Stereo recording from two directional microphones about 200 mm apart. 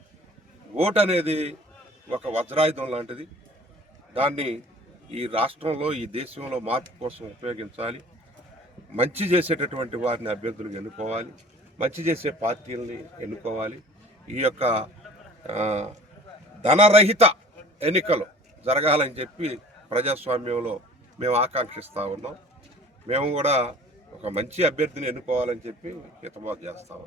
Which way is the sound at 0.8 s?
30° right (ahead or behind).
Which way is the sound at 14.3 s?
30° right (ahead or behind).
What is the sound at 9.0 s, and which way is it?
Speech, 30° right (ahead or behind).